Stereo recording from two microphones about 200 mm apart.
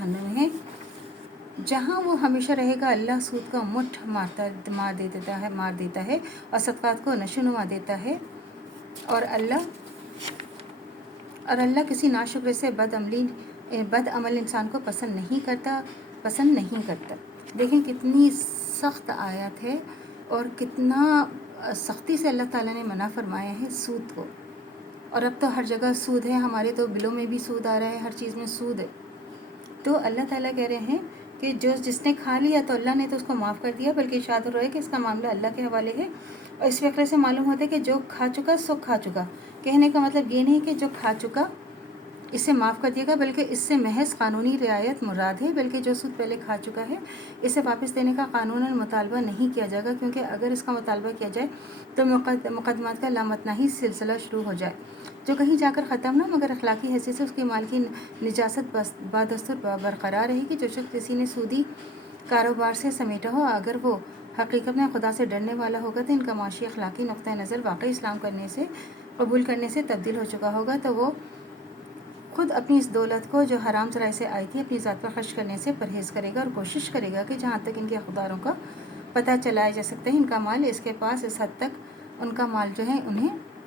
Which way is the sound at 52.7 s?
65° right (ahead or behind).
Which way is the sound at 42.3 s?
55° right (ahead or behind).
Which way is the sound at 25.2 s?
60° right (ahead or behind).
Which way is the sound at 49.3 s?
70° right (ahead or behind).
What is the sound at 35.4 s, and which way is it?
A woman's voice, 60° right (ahead or behind).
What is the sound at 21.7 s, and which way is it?
A woman's voice, 70° right (ahead or behind).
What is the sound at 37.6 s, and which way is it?
A woman's voice, 60° right (ahead or behind).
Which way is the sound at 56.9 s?
65° right (ahead or behind).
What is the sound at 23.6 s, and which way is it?
A woman's voice, 75° right (ahead or behind).